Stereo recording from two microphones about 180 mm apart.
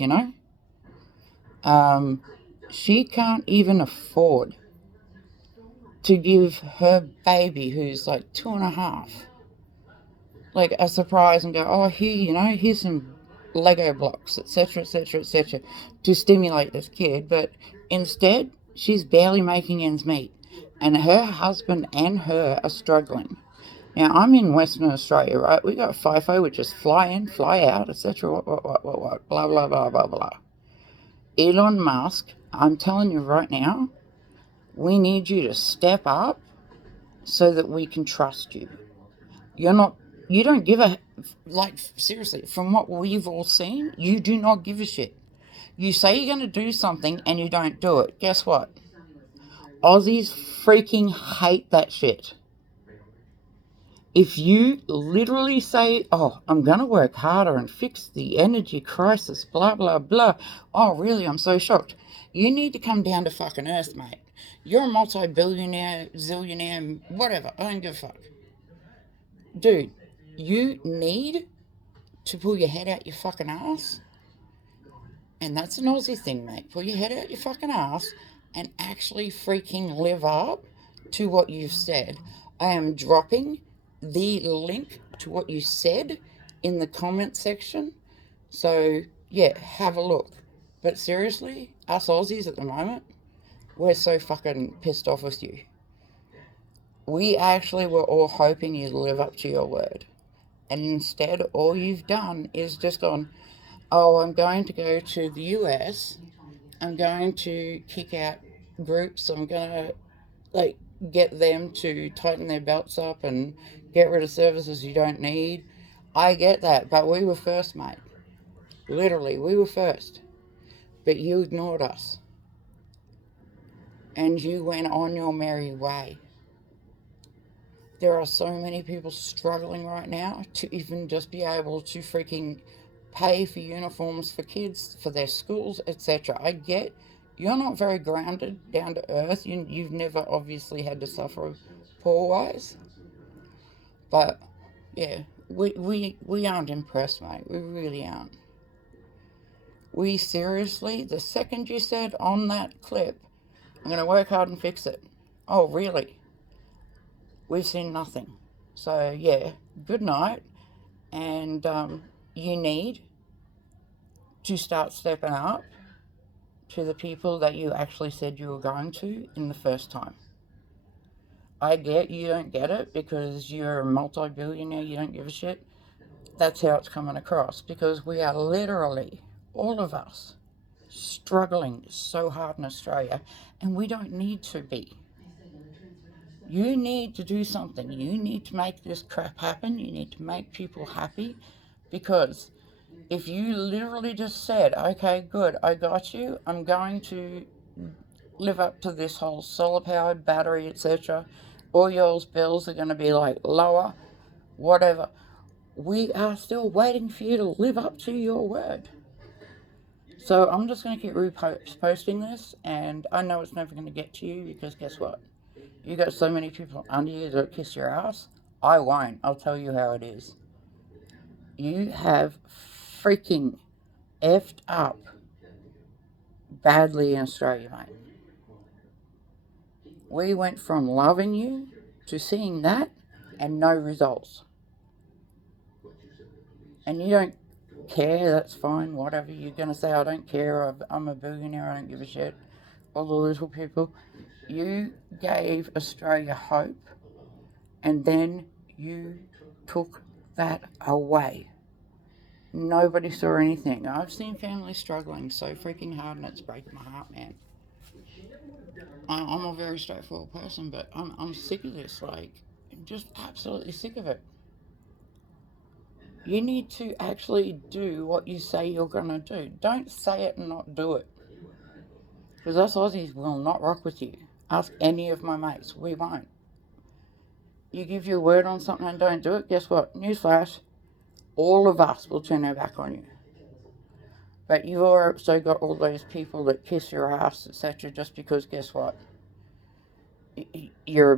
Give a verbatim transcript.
you know? Um, she can't even afford to give her baby, who's like two and a half, like a surprise and go, oh, here, you know, here's some Lego blocks, et cetera, et cetera, et cetera, to stimulate this kid. But instead, she's barely making ends meet, and her husband and her are struggling. Now, I'm in Western Australia, right? We got FIFO, which is fly in, fly out, et cetera, what, what, what, what, what, blah, blah, blah, blah, blah. Elon Musk, I'm telling you right now, we need you to step up so that we can trust you. You're not, you don't give a, like, seriously, from what we've all seen, you do not give a shit. You say you're going to do something and you don't do it. Guess what? Aussies freaking hate that shit. If you literally say, oh, I'm going to work harder and fix the energy crisis, blah, blah, blah. Oh, really? I'm so shocked. You need to come down to fucking earth, mate. You're a multi-billionaire, zillionaire, whatever. I don't give a fuck. Dude, you need to pull your head out your fucking ass. And that's an Aussie thing, mate. Pull your head out your fucking ass and actually freaking live up to what you've said. I am dropping the link to what you said in the comment section. So, yeah, have a look. But seriously, us Aussies at the moment, we're so fucking pissed off with you. We actually were all hoping you'd live up to your word. And instead, all you've done is just gone, oh, I'm going to go to the U S. I'm going to kick out groups. I'm going to, like, get them to tighten their belts up and get rid of services you don't need. I get that, but we were first, mate. Literally, we were first. But you ignored us. And you went on your merry way. There are so many people struggling right now to even just be able to freaking pay for uniforms for kids, for their schools, et cetera. I get you're not very grounded, down to earth. You, you've never obviously had to suffer poor-wise. But, yeah, we, we, we aren't impressed, mate. We really aren't. We seriously, the second you said on that clip, I'm going to work hard and fix it. Oh, really? We've seen nothing. So, yeah, good night. And um, you need to start stepping up to the people that you actually said you were going to in the first time. I get you don't get it because you're a multi-billionaire, you don't give a shit. That's how it's coming across, because we are literally, all of us, struggling so hard in Australia, and we don't need to be. You need to do something. You need to make this crap happen. You need to make people happy, because if you literally just said, okay, good, I got you, I'm going to live up to this whole solar-powered battery, et cetera, all your bills are going to be like lower, whatever. We are still waiting for you to live up to your word. So I'm just going to keep reposting this, and I know it's never going to get to you, because guess what? You got so many people under you that kiss your ass. I won't. I'll tell you how it is. You have freaking effed up badly in Australia, mate. We went from loving you to seeing that and no results. And you don't care, that's fine, whatever. You're going to say, I don't care, I'm a billionaire, I don't give a shit. All the little people. You gave Australia hope, and then you took that away. Nobody saw anything. I've seen families struggling so freaking hard, and it's breaking my heart, man. I'm a very straightforward person, but I'm, I'm sick of this, like, I'm just absolutely sick of it. You need to actually do what you say you're going to do. Don't say it and not do it. Because us Aussies will not rock with you. Ask any of my mates. We won't. You give your word on something and don't do it, guess what? Newsflash. All of us will turn our back on you. But you've also got all those people that kiss your ass, et cetera, just because, guess what? You're a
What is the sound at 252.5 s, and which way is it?
Speech, 25° right (ahead or behind).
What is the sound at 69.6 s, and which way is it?
Speech, 35° right (ahead or behind).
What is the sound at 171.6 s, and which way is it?
Speech, 30° right (ahead or behind).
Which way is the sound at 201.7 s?
35° right (ahead or behind).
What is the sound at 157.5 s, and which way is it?
Speech, 30° right (ahead or behind).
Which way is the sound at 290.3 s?
35° right (ahead or behind).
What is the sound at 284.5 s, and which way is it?
Speech, 35° right (ahead or behind).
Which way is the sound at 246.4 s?
30° right (ahead or behind).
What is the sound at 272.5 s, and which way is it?
Speech, 35° right (ahead or behind).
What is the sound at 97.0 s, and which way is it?
Speech, 35° right (ahead or behind).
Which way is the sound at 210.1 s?
35° right (ahead or behind).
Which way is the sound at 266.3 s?
40° right (ahead or behind).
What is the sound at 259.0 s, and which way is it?
Speech, 45° right (ahead or behind).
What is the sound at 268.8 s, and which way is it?
Speech, 35° right (ahead or behind).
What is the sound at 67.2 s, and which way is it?
Speech, 40° right (ahead or behind).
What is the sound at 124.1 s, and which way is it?
Speech, 35° right (ahead or behind).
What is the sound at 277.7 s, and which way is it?
Speech, 35° right (ahead or behind).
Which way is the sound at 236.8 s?
30° right (ahead or behind).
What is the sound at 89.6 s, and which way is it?
Speech, 40° right (ahead or behind).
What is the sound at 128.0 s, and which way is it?
Speech, 35° right (ahead or behind).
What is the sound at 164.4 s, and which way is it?
Speech, 30° right (ahead or behind).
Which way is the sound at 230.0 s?
30° right (ahead or behind).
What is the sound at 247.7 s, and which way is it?
Speech, 30° right (ahead or behind).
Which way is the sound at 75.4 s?
40° right (ahead or behind).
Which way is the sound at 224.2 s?
35° right (ahead or behind).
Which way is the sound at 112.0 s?
35° right (ahead or behind).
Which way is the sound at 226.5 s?
30° right (ahead or behind).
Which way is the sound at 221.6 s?
35° right (ahead or behind).